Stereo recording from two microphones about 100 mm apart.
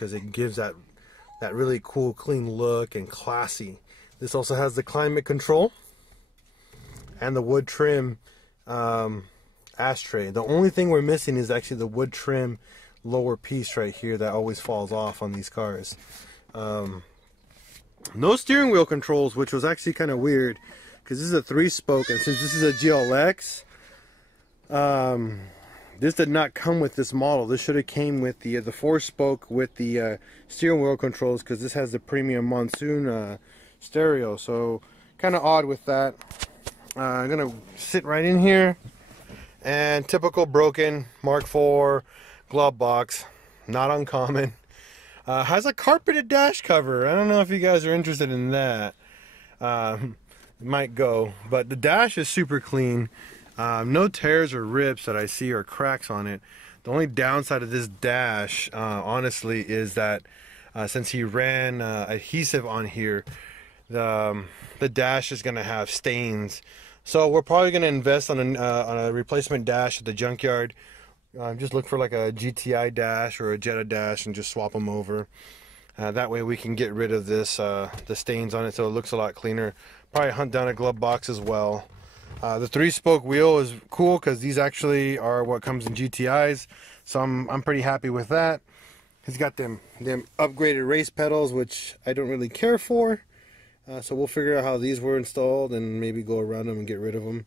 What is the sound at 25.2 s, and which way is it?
Speech, 35° left (ahead or behind).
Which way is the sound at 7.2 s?
30° left (ahead or behind).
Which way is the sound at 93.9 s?
55° left (ahead or behind).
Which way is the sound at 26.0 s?
20° left (ahead or behind).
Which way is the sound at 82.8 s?
5° left (ahead or behind).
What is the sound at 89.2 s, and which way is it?
Speech, 35° left (ahead or behind).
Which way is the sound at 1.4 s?
35° left (ahead or behind).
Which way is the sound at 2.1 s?
65° left (ahead or behind).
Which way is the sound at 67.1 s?
20° right (ahead or behind).